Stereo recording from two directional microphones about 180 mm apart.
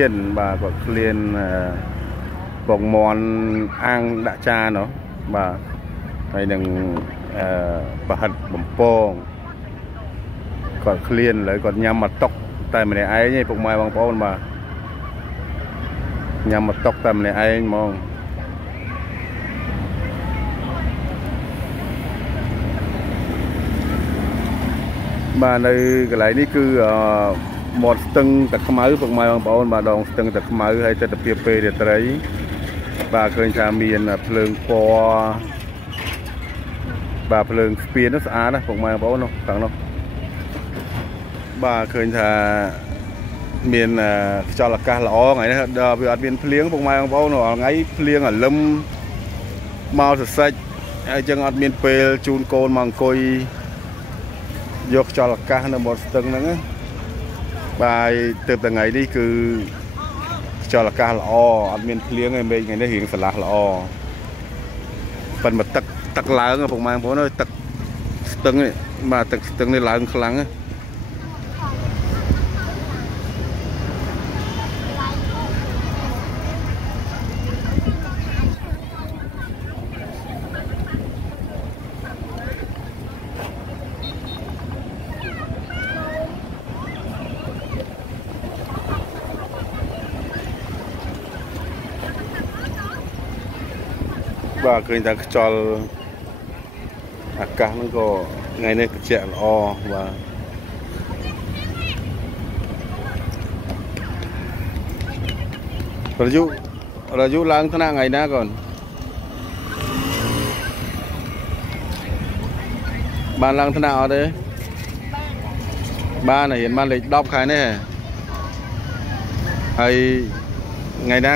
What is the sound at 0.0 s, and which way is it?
Speech, 10° right (ahead or behind).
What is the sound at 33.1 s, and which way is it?
Speech, 15° right (ahead or behind).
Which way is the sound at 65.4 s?
10° right (ahead or behind).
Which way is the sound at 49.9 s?
5° right (ahead or behind).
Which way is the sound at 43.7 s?
10° right (ahead or behind).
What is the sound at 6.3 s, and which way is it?
Speech, 20° right (ahead or behind).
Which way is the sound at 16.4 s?
5° right (ahead or behind).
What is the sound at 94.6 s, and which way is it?
Speech, 15° right (ahead or behind).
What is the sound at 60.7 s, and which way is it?
Speech, 10° right (ahead or behind).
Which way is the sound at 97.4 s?
10° right (ahead or behind).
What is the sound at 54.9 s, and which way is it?
Speech, 15° right (ahead or behind).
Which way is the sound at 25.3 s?
15° right (ahead or behind).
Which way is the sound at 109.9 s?
45° right (ahead or behind).